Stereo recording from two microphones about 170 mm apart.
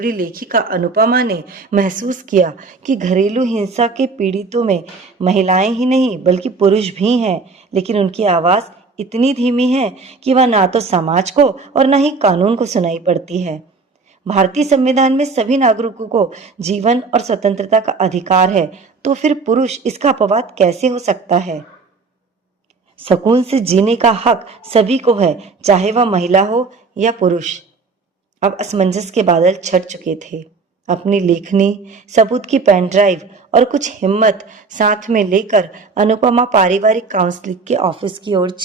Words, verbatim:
लेखिका अनुपमा ने महसूस किया कि घरेलू हिंसा के पीड़ितों में महिलाएं ही नहीं बल्कि पुरुष भी हैं, लेकिन उनकी आवाज इतनी धीमी है कि वह ना तो समाज को और न ही कानून को सुनाई पड़ती है। भारतीय संविधान में सभी नागरिकों को जीवन और स्वतंत्रता का अधिकार है, तो फिर पुरुष इसका अपवाद कैसे हो सकता है? सुकून से जीने का हक सभी को है, चाहे वह महिला हो या पुरुष। अब असमंजस के बादल छट चुके थे। अपनी लेखनी, सबूत की पेन ड्राइव और कुछ हिम्मत साथ में लेकर अनुपमा पारिवारिक काउंसलिंग के ऑफिस की ओर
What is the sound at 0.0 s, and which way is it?
Speech, 55° right (ahead or behind).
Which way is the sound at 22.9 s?
35° right (ahead or behind).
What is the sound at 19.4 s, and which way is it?
A woman's voice, 45° right (ahead or behind).